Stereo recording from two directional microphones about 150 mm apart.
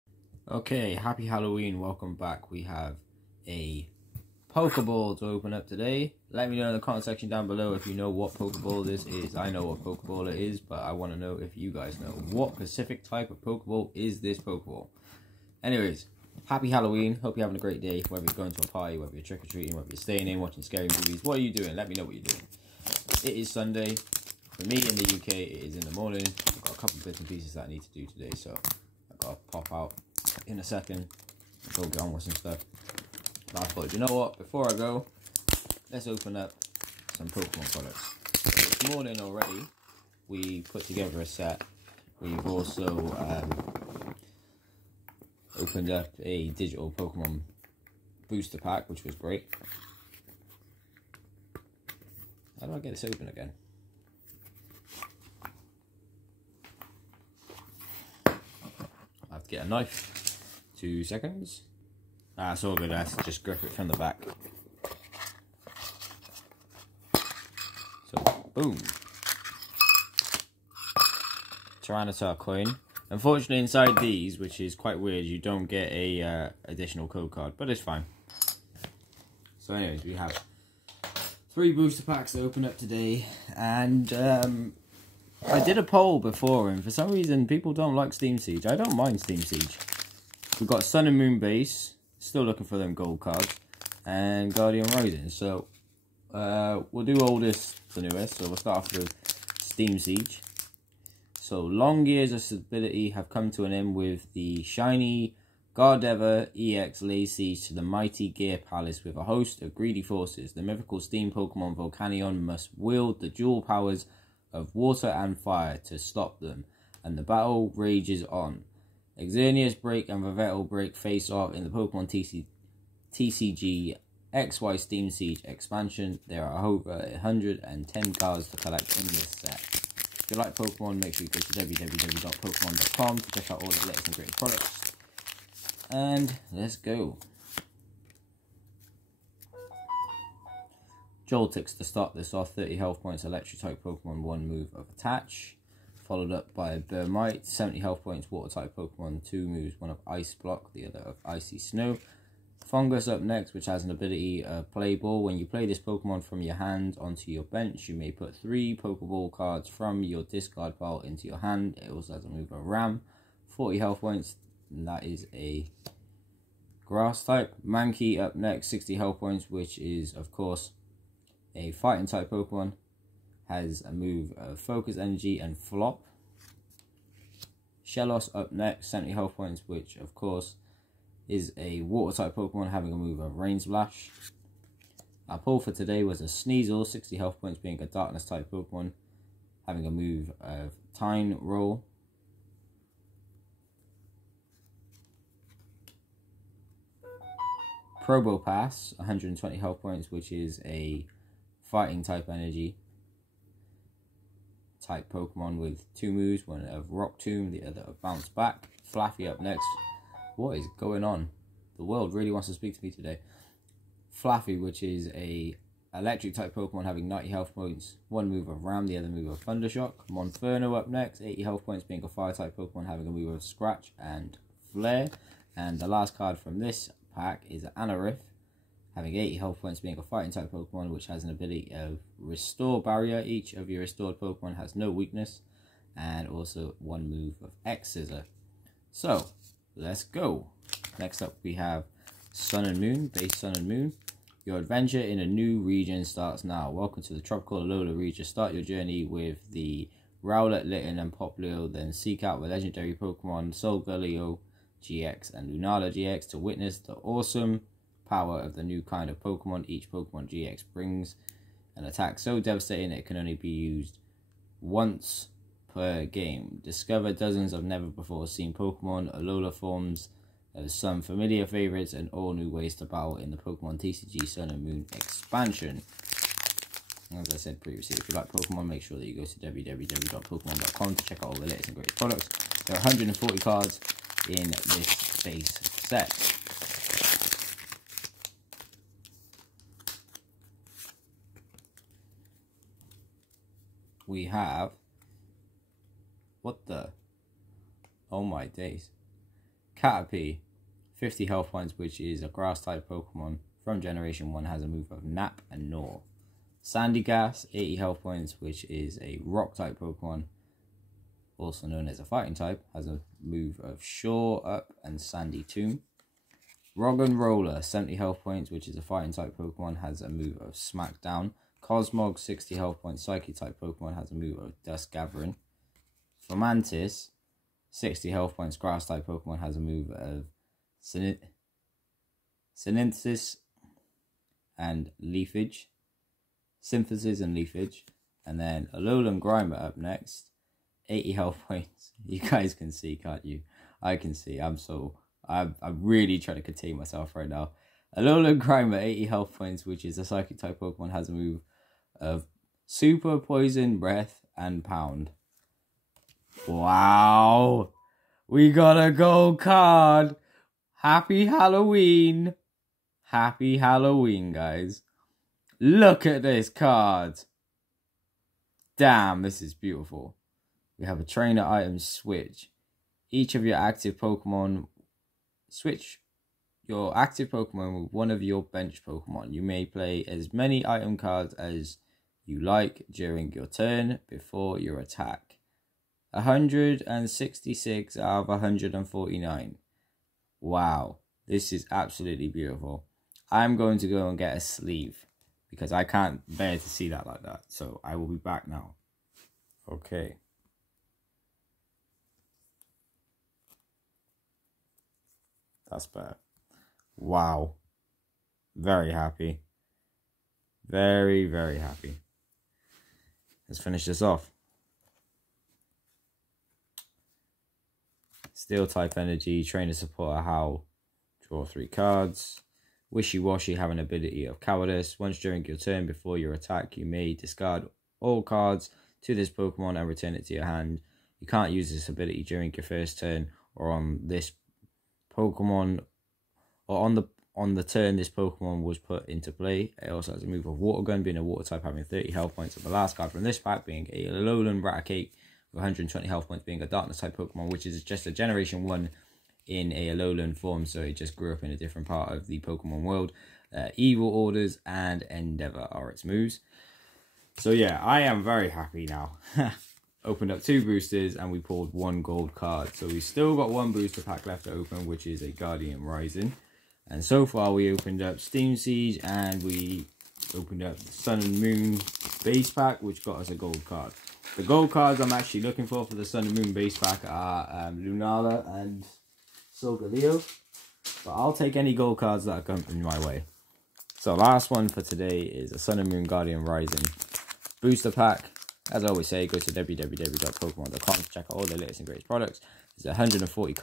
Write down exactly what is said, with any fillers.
Okay, happy Halloween, welcome back. We have a Pokeball to open up today. Let me know in the comment section down below if you know what Pokeball this is. I know what Pokeball it is, but I want to know if you guys know. What specific type of Pokeball is this Pokeball? Anyways, happy Halloween. Hope you're having a great day. Whether you're going to a party, whether you're trick-or-treating, whether you're staying in, watching scary movies. What are you doing? Let me know what you're doing. It is Sunday. For me in the U K, it is in the morning. I've got a couple of bits and pieces that I need to do today, so I've got to pop out in a second. Go get on with some stuff. But I thought, you know what, before I go, let's open up some Pokemon products. So this morning already, we put together a set. We've also um, opened up a digital Pokemon booster pack, which was great. How do I get this open again? I have to get a knife. Two seconds. Ah, it's all good. I have to just grip it from the back. So, boom. Tyranitar coin. Unfortunately, inside these, which is quite weird, you don't get a uh, additional code card, but it's fine. So, anyways, we have three booster packs to open up today, and um, I did a poll before, and for some reason, people don't like Steam Siege. I don't mind Steam Siege. We've got Sun and Moon base. Still looking for them gold cards, and Guardian Rising. So uh, we'll do oldest to newest. So we'll start off with Steam Siege. So long years of stability have come to an end with the shiny Gardevoir E X lays siege to the mighty Gear Palace with a host of greedy forces. The mythical Steam Pokemon Volcanion must wield the dual powers of water and fire to stop them, and the battle rages on. Xerneas Break and Vivetto Break face off in the Pokemon T C T C G X Y Steam Siege expansion. There are over one hundred ten cards to collect in this set. If you like Pokemon, make sure you go to w w w dot pokemon dot com to check out all the latest and greatest products. And let's go. Joltex to start this off, thirty health points, electric type Pokemon, one move of attach. Followed up by Burmite, seventy health points, water type Pokemon, two moves, one of Ice Block, the other of Icy Snow. Fungus up next, which has an ability, uh, Play Ball. When you play this Pokemon from your hand onto your bench, you may put three Pokeball cards from your discard pile into your hand. It also has a move of Ram, forty health points, and that is a Grass type. Mankey up next, sixty health points, which is, of course, a Fighting type Pokemon. Has a move of Focus Energy and Flop. Shellos up next, seventy health points, which of course is a water type Pokemon having a move of Rain Splash. Our pull for today was a Sneasel, sixty health points, being a darkness type Pokemon having a move of Tine Roll. Probopass, one hundred twenty health points, which is a fighting type energy type Pokemon with two moves, one of Rock Tomb, the other of Bounce Back. Flaffy up next. What is going on? The world really wants to speak to me today. Flaffy, which is a electric type Pokemon having ninety health points, one move of Ram, the other move of Thundershock. Monferno up next, eighty health points, being a fire type Pokemon having a move of Scratch and Flare. And the last card from this pack is Anorith, having eighty health points, being a fighting type Pokemon, which has an ability of Restore Barrier. Each of your restored Pokemon has no weakness, and also one move of X-Scissor. So, let's go. Next up we have Sun and Moon, base Sun and Moon. Your adventure in a new region starts now. Welcome to the Tropical Alola region. Start your journey with the Rowlet, Litten, and Popplio, then seek out the legendary Pokemon Solgaleo G X and Lunala G X to witness the awesome power of the new kind of Pokemon. Each Pokemon G X brings an attack so devastating it can only be used once per game. Discover dozens of never-before-seen Pokemon, Alola forms, uh, some familiar favorites, and all new ways to battle in the Pokemon T C G Sun and Moon expansion. As I said previously, if you like Pokemon, make sure that you go to w w w dot pokemon dot com to check out all the latest and greatest products. There are one hundred forty cards in this base set. We have, what the, oh my days, Caterpie, fifty health points, which is a grass type Pokemon from Generation one, has a move of Nap and Gnaw. Sandygast, eighty health points, which is a rock type Pokemon, also known as a fighting type, has a move of Shore Up and Sandy Tomb. Roggenrola, seventy health points, which is a fighting type Pokemon, has a move of Smackdown. Cosmog, sixty health points, Psychic type Pokemon, has a move of Dusk Gathering. Fomantis, sixty health points, grass type Pokemon, has a move of Synthesis and Leafage. Synthesis and Leafage. And then Alolan Grimer up next, eighty health points. You guys can see, can't you? I can see. I'm so I'm I'm really trying to contain myself right now. Alolan Grimer, eighty health points, which is a Psychic type Pokemon, has a move of Super Poison, Breath, and Pound. Wow! We got a gold card! Happy Halloween! Happy Halloween, guys. Look at this card! Damn, this is beautiful. We have a trainer item switch. Each of your active Pokemon... Switch your active Pokemon with one of your bench Pokemon. You may play as many item cards as you like during your turn before your attack. one hundred sixty-six out of one hundred forty-nine. Wow, this is absolutely beautiful. I'm going to go and get a sleeve because I can't bear to see that like that. So I will be back now. Okay. That's better. Wow. Very happy. Very, very happy. Let's finish this off. Steel type energy, trainer supporter Howl, draw three cards. Wishy-Washy have an ability of cowardice. Once during your turn before your attack, you may discard all cards to this Pokemon and return it to your hand. You can't use this ability during your first turn or on this Pokemon or on the on the turn this Pokemon was put into play. It also has a move of Water Gun, being a water type, having thirty health points. And the last card from this pack being a Alolan Raticate with one hundred twenty health points, being a Darkness type Pokemon, which is just a Generation one in a Alolan form, so it just grew up in a different part of the Pokemon world. Uh, Evil Orders and Endeavor are its moves. So yeah, I am very happy now. Opened up two boosters and we pulled one gold card. So we still got one booster pack left to open, which is a Guardian Rising. And so far we opened up Steam Siege and we opened up the Sun and Moon base pack, which got us a gold card. The gold cards I'm actually looking for for the Sun and Moon base pack are um, Lunala and Solgaleo. But I'll take any gold cards that are coming my way. So last one for today is a Sun and Moon Guardian Rising booster pack. As I always say, go to w w w dot pokemon dot com to check out all the latest and greatest products. There's one hundred forty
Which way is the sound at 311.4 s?
Centre (ahead or behind).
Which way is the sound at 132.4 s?
20° left (ahead or behind).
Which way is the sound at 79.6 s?
25° right (ahead or behind).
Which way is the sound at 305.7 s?
5° right (ahead or behind).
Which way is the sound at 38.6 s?
10° right (ahead or behind).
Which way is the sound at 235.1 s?
10° right (ahead or behind).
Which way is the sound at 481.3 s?
20° right (ahead or behind).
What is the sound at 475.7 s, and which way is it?
Speech, centre (ahead or behind).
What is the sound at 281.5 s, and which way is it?
Speech, 5° right (ahead or behind).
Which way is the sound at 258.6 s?
5° right (ahead or behind).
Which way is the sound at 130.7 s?
Centre (ahead or behind).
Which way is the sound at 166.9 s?
10° right (ahead or behind).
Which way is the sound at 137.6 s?
45° left (ahead or behind).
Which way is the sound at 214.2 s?
10° right (ahead or behind).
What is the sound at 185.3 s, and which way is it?
Speech, 10° right (ahead or behind).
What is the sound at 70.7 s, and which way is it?
Clink, 15° left (ahead or behind).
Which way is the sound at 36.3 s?
Centre (ahead or behind).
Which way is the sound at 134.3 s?
15° left (ahead or behind).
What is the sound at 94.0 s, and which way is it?
Speech, 10° right (ahead or behind).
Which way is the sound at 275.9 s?
10° left (ahead or behind).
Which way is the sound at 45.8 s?
Centre (ahead or behind).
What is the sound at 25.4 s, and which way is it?
Speech, centre (ahead or behind).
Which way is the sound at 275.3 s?
5° right (ahead or behind).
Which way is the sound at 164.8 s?
10° right (ahead or behind).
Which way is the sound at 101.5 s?
10° right (ahead or behind).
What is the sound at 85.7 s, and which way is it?
Speech, 5° right (ahead or behind).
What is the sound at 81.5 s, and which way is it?
Speech, 35° right (ahead or behind).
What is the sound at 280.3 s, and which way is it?
Speech, 20° left (ahead or behind).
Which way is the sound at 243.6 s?
5° right (ahead or behind).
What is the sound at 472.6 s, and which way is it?
Speech, 20° right (ahead or behind).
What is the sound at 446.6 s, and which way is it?
Speech, 5° right (ahead or behind).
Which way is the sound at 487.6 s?
15° right (ahead or behind).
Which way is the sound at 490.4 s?
Centre (ahead or behind).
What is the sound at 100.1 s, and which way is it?
Speech, 30° left (ahead or behind).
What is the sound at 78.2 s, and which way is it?
Coin, 20° left (ahead or behind).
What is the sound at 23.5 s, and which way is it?
Speech, centre (ahead or behind).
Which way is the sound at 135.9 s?
10° right (ahead or behind).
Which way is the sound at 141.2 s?
15° right (ahead or behind).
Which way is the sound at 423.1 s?
5° right (ahead or behind).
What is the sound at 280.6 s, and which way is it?
Speech, 10° left (ahead or behind).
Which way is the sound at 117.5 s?
10° right (ahead or behind).